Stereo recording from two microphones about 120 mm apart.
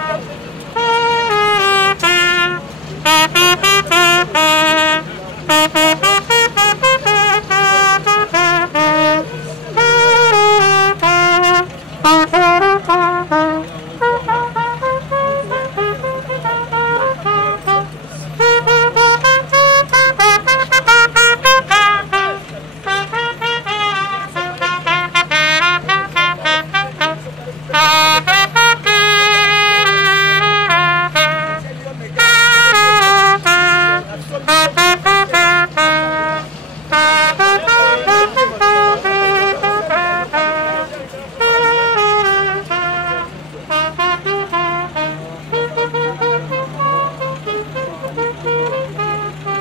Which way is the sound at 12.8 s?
25° left (ahead or behind).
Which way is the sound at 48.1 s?
50° right (ahead or behind).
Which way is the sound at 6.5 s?
35° left (ahead or behind).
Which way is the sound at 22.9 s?
5° right (ahead or behind).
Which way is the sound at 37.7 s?
25° right (ahead or behind).